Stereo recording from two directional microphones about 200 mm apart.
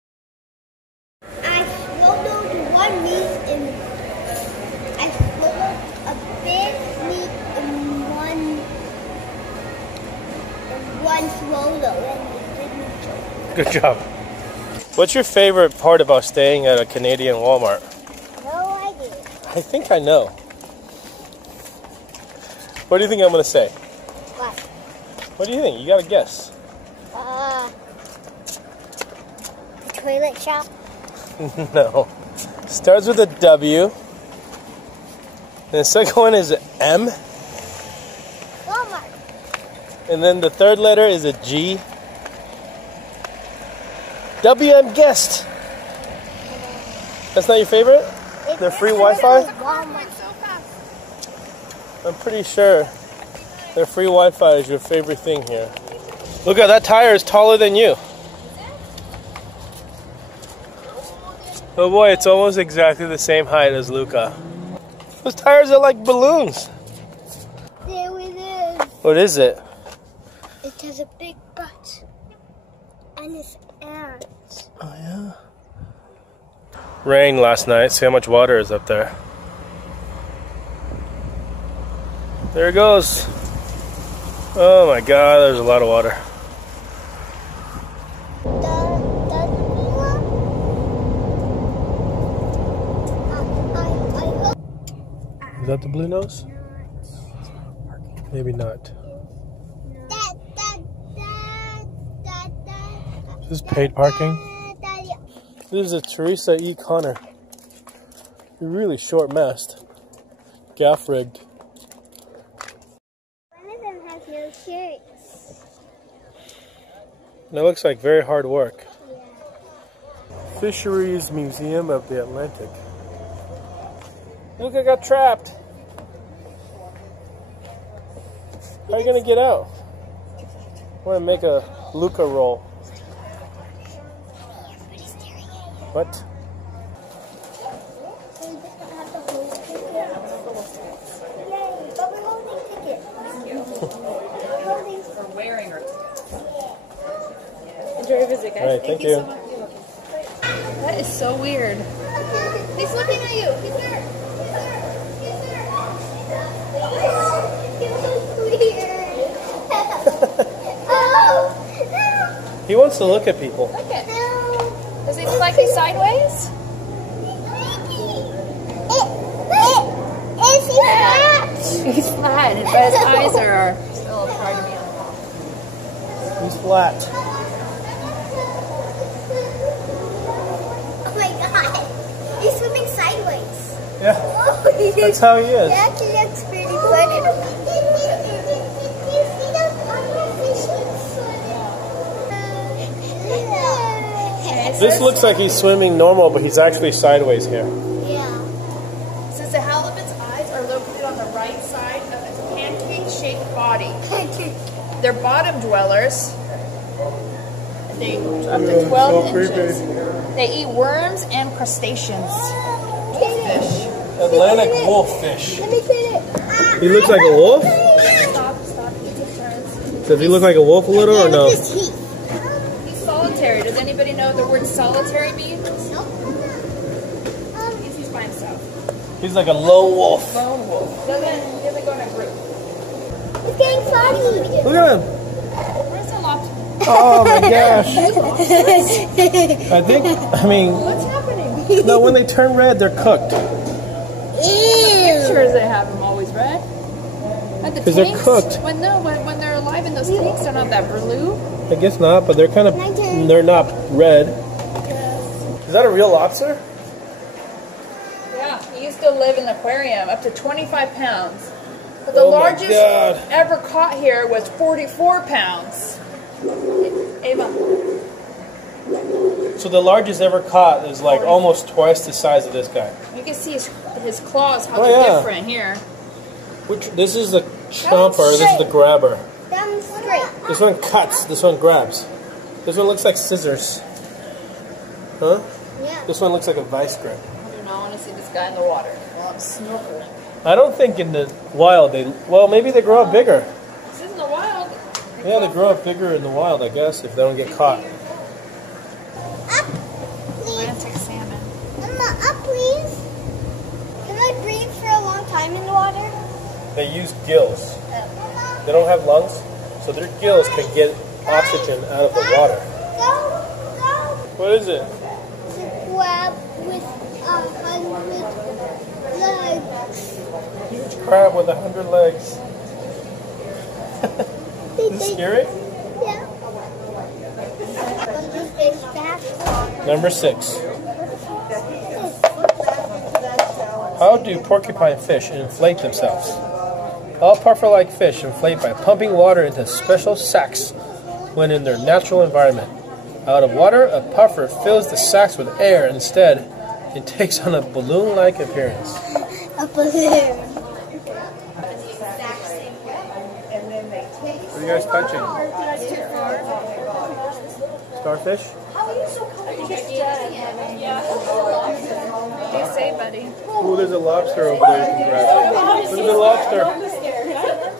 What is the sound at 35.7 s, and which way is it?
Speech, 20° left (ahead or behind).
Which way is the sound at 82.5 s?
10° right (ahead or behind).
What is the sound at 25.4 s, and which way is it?
Speech, 30° left (ahead or behind).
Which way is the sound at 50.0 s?
45° right (ahead or behind).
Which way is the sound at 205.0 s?
50° left (ahead or behind).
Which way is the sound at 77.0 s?
10° right (ahead or behind).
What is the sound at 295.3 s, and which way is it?
A man's voice, 20° right (ahead or behind).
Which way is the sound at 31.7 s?
15° left (ahead or behind).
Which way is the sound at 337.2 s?
5° right (ahead or behind).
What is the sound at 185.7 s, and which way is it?
A child's voice, 50° right (ahead or behind).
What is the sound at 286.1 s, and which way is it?
Speech, 20° right (ahead or behind).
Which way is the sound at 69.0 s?
10° right (ahead or behind).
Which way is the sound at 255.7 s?
15° right (ahead or behind).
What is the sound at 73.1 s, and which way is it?
Speech, 20° right (ahead or behind).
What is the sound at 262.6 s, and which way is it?
A man's voice, 35° right (ahead or behind).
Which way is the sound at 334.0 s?
5° right (ahead or behind).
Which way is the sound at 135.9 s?
15° right (ahead or behind).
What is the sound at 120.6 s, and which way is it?
Speech, 10° right (ahead or behind).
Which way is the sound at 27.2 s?
25° right (ahead or behind).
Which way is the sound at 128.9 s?
25° right (ahead or behind).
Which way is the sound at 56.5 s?
5° right (ahead or behind).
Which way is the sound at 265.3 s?
45° left (ahead or behind).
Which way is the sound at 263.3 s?
50° left (ahead or behind).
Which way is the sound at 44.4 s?
25° left (ahead or behind).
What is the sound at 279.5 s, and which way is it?
Children playing, 35° right (ahead or behind).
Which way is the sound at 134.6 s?
40° left (ahead or behind).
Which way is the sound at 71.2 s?
25° right (ahead or behind).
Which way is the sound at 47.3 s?
25° left (ahead or behind).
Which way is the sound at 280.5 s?
25° right (ahead or behind).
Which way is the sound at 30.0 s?
40° right (ahead or behind).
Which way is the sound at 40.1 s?
20° left (ahead or behind).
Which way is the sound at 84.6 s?
10° right (ahead or behind).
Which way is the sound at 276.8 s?
25° right (ahead or behind).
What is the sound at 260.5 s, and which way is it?
A woman's voice, 50° left (ahead or behind).